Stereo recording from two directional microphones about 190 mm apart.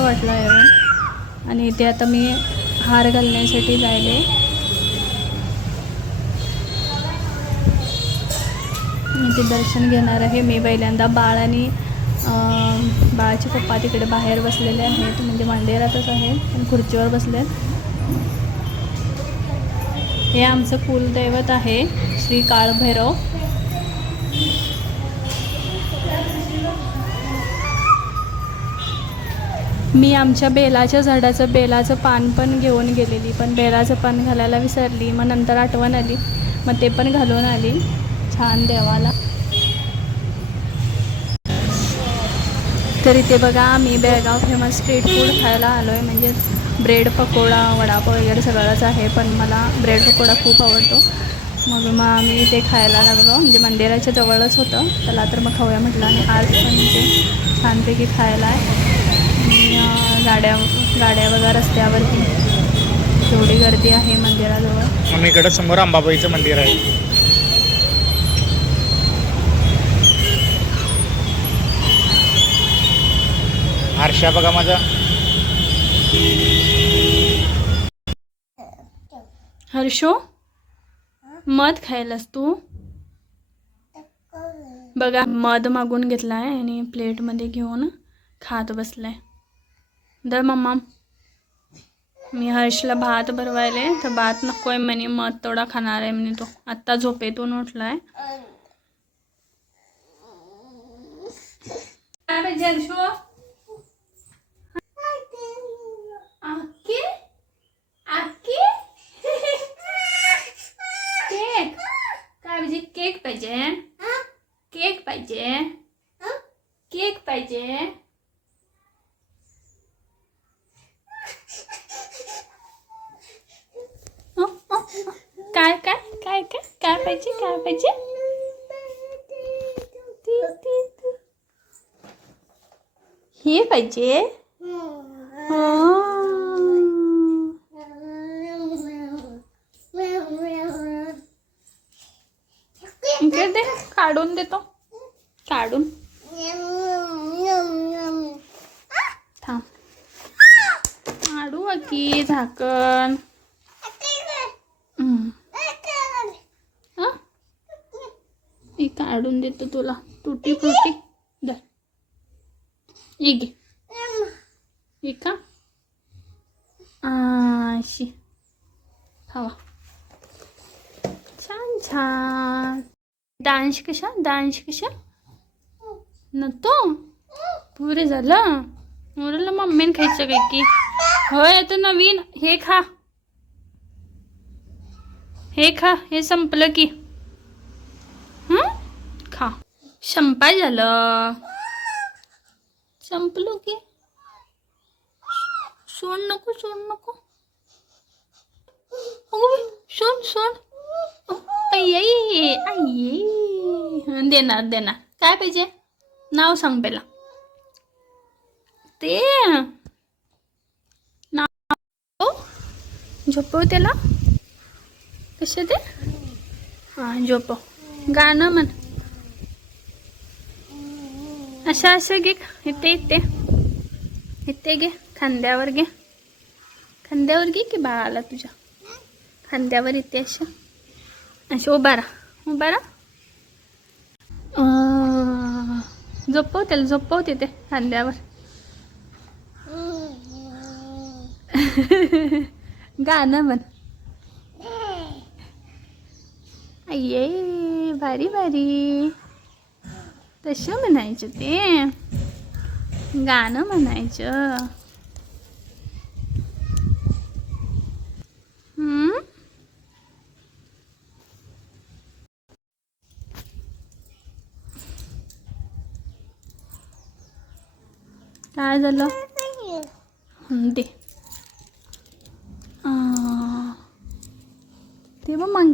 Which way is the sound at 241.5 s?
Centre (ahead or behind).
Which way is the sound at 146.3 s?
10° left (ahead or behind).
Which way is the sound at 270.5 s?
25° left (ahead or behind).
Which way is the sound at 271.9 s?
30° left (ahead or behind).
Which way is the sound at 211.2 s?
Centre (ahead or behind).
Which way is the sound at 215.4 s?
20° right (ahead or behind).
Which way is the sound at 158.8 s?
30° left (ahead or behind).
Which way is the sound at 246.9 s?
Centre (ahead or behind).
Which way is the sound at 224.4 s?
15° right (ahead or behind).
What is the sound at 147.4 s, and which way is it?
Babbling, centre (ahead or behind).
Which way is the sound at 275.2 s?
15° left (ahead or behind).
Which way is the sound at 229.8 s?
20° right (ahead or behind).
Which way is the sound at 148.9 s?
5° left (ahead or behind).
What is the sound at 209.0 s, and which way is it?
Speech, 5° right (ahead or behind).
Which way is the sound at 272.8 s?
30° left (ahead or behind).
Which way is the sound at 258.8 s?
5° left (ahead or behind).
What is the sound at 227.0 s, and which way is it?
A woman's voice, 10° right (ahead or behind).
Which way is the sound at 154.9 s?
10° left (ahead or behind).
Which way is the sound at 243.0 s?
20° right (ahead or behind).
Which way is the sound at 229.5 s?
15° right (ahead or behind).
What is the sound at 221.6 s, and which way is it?
A woman's voice, 5° right (ahead or behind).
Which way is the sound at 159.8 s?
15° left (ahead or behind).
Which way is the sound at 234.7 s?
15° left (ahead or behind).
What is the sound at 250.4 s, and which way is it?
A woman's voice, centre (ahead or behind).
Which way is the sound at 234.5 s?
30° left (ahead or behind).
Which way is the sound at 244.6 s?
5° right (ahead or behind).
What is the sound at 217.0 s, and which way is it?
A woman's voice, 5° right (ahead or behind).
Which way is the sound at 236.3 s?
5° right (ahead or behind).